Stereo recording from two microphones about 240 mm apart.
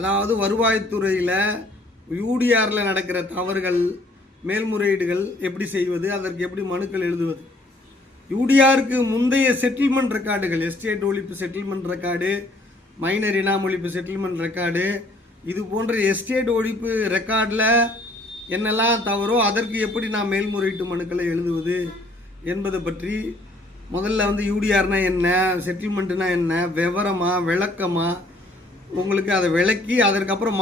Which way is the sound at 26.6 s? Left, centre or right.
Centre.